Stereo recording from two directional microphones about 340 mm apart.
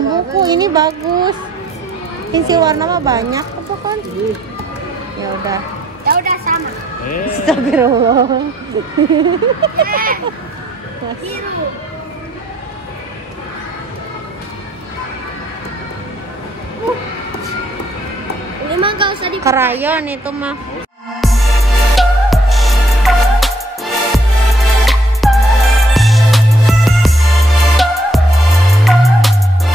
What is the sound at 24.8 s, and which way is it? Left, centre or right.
Music, centre.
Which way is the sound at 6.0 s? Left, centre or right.
Right.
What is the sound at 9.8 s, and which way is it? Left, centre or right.
Speech, right.